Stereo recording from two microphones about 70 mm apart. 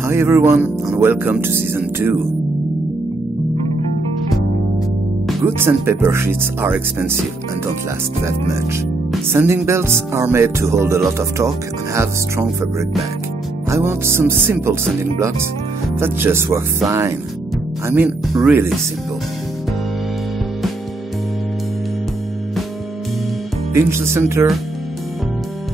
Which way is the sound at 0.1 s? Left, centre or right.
Right.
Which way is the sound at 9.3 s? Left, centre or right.
Right.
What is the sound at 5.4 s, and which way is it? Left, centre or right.
Speech, right.